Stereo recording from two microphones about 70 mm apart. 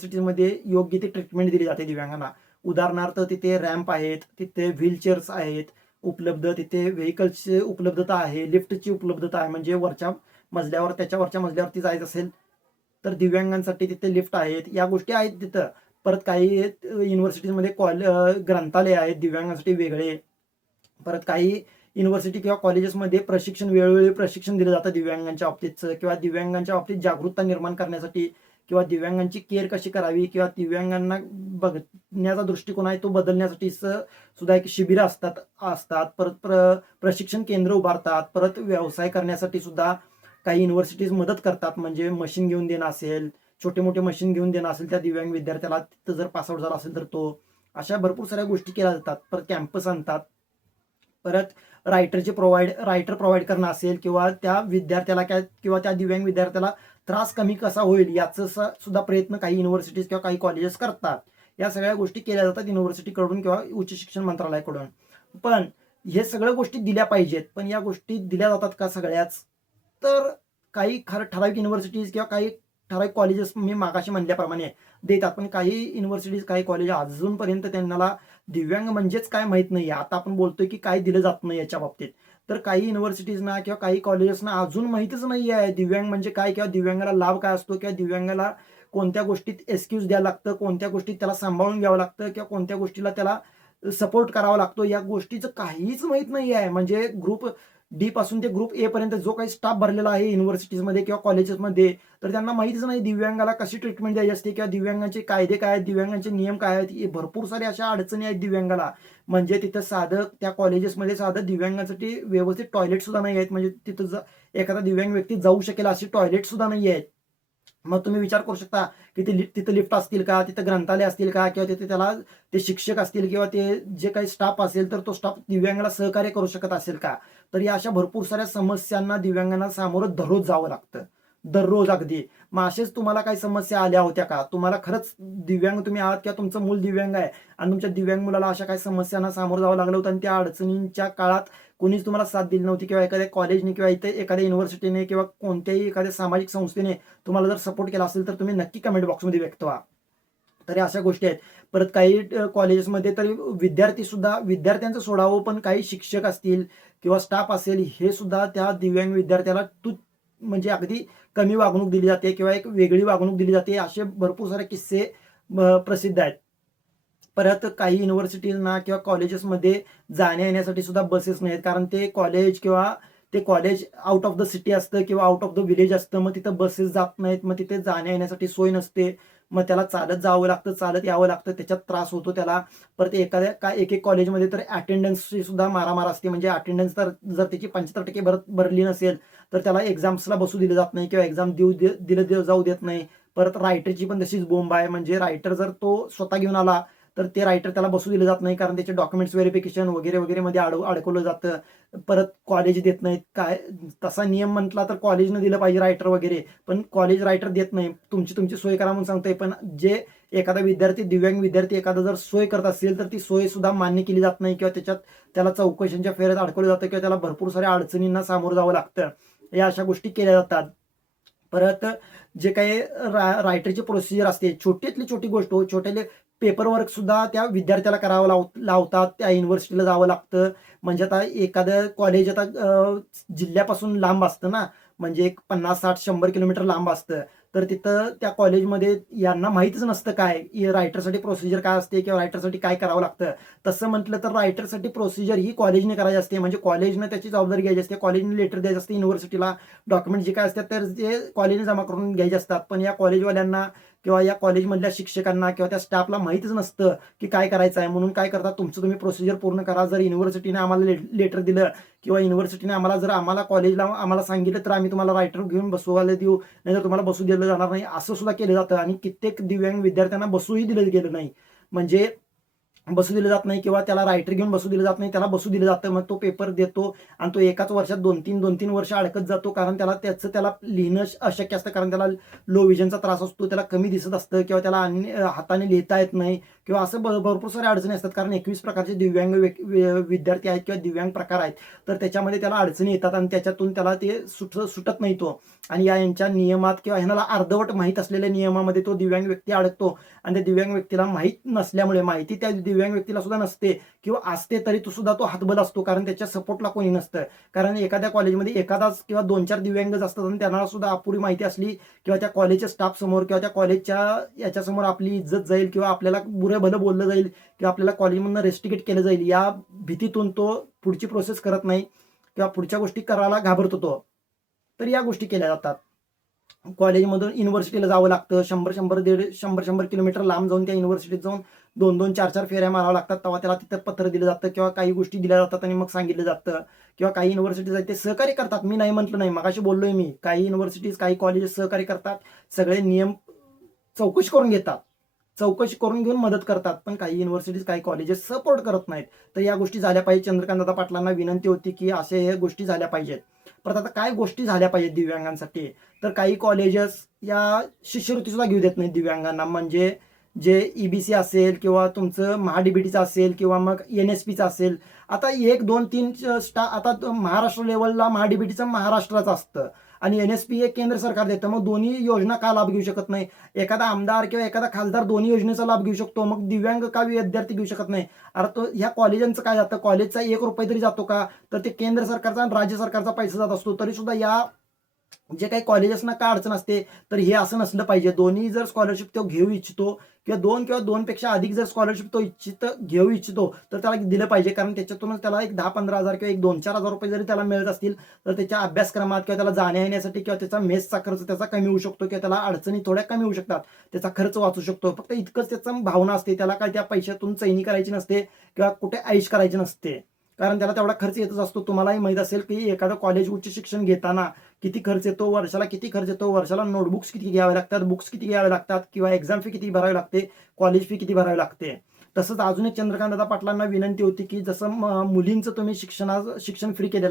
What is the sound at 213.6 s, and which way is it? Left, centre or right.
Speech, left.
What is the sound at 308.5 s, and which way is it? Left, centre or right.
Speech, left.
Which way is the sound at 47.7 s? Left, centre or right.
Left.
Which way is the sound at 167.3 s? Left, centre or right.
Left.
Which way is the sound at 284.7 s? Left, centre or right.
Left.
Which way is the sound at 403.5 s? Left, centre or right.
Left.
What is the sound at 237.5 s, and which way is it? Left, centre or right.
Speech, left.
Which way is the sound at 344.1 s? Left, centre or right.
Left.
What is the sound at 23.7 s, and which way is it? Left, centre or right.
Speech, left.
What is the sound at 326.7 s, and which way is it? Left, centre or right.
Speech, left.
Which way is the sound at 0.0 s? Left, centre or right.
Left.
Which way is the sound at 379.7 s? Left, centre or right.
Left.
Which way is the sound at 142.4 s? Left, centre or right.
Left.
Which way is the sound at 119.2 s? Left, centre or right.
Left.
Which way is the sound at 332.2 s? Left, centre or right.
Left.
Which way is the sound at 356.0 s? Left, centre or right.
Left.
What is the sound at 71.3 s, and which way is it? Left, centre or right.
Speech, left.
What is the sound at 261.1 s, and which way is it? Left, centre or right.
Speech, left.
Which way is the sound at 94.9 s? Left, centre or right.
Left.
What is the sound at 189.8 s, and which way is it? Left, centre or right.
Speech, left.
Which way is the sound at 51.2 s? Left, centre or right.
Left.